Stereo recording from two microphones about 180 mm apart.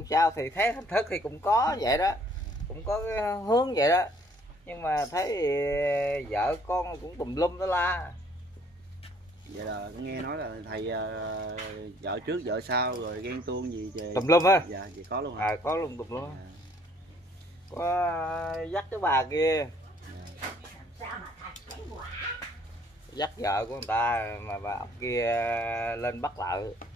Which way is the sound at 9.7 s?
65° right (ahead or behind).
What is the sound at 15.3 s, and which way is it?
Speech, 10° left (ahead or behind).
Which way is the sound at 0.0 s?
20° left (ahead or behind).